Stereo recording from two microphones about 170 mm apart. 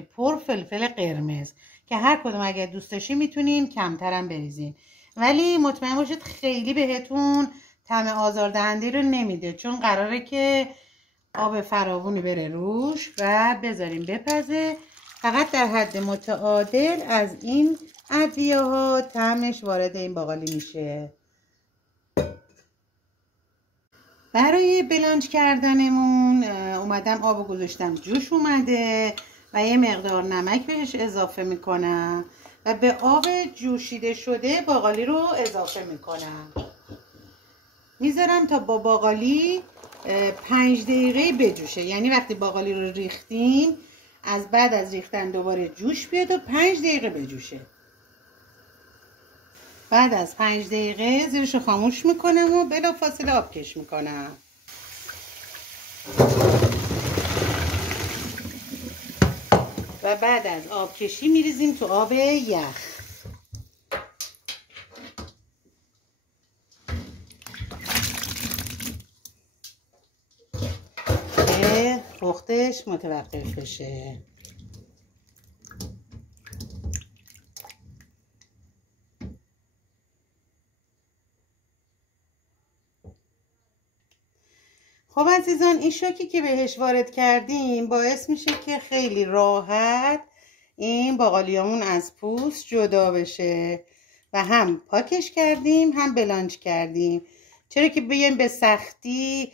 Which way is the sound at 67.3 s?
5° left (ahead or behind).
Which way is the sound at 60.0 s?
55° left (ahead or behind).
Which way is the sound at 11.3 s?
10° right (ahead or behind).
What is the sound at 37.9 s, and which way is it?
Speech, 55° right (ahead or behind).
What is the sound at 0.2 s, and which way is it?
A woman's voice, 5° right (ahead or behind).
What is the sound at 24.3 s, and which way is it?
Speech, 60° right (ahead or behind).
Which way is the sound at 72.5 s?
45° left (ahead or behind).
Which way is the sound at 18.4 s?
10° left (ahead or behind).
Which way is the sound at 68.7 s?
5° left (ahead or behind).